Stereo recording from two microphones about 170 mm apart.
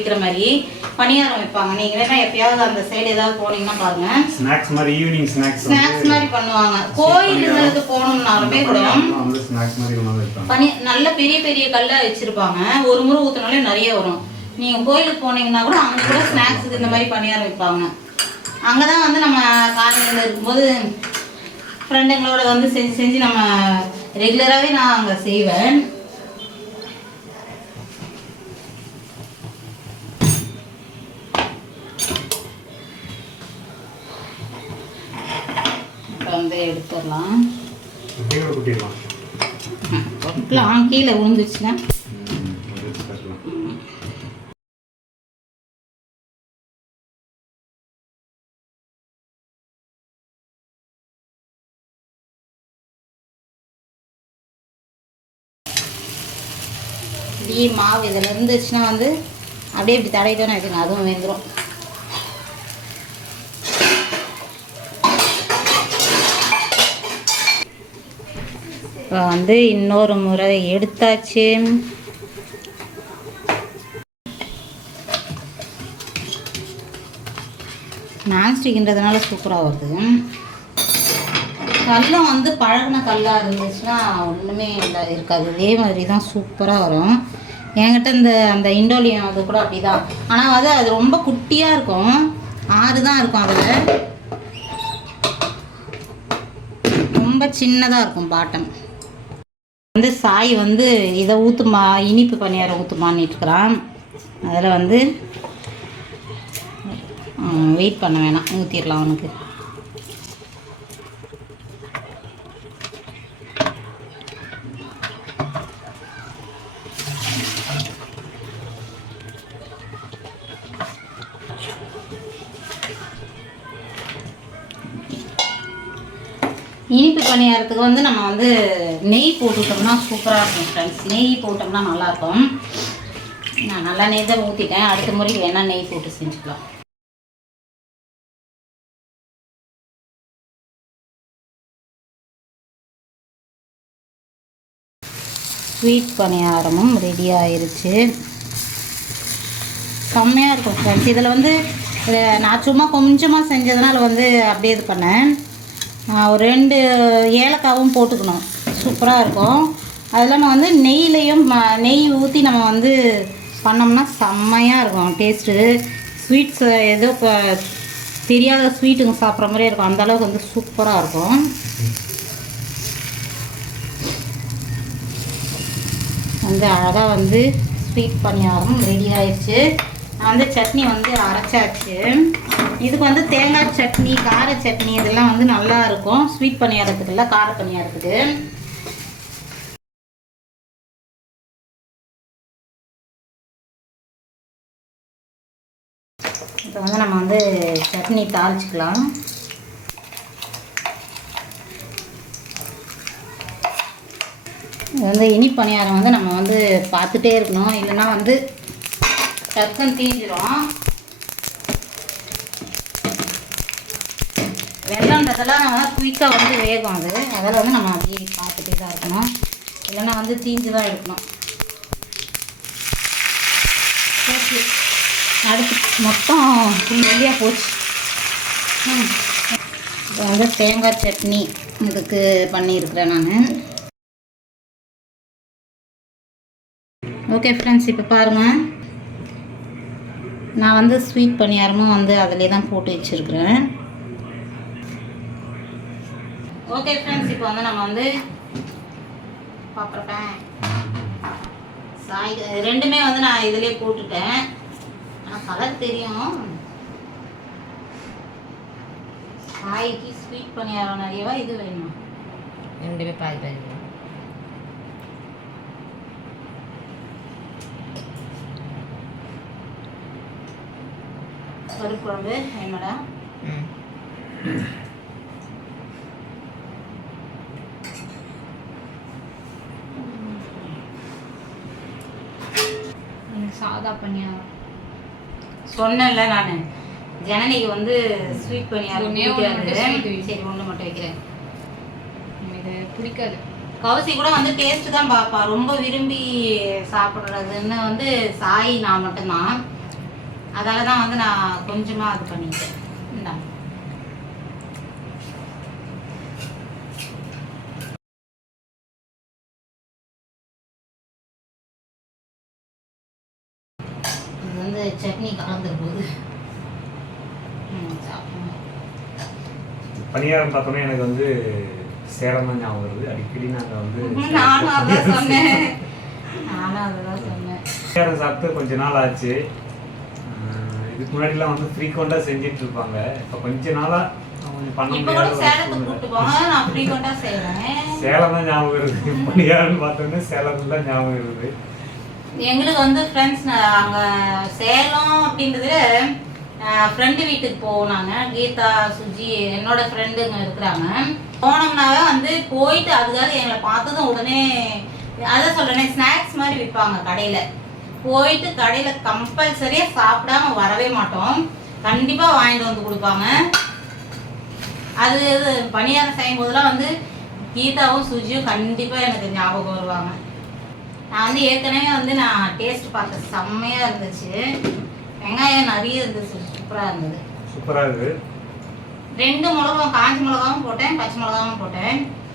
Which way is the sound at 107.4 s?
30° right (ahead or behind).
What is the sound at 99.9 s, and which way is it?
Speech, 35° right (ahead or behind).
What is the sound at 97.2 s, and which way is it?
Speech, 60° right (ahead or behind).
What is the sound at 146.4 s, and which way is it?
A woman's voice, 35° right (ahead or behind).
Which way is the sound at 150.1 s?
40° right (ahead or behind).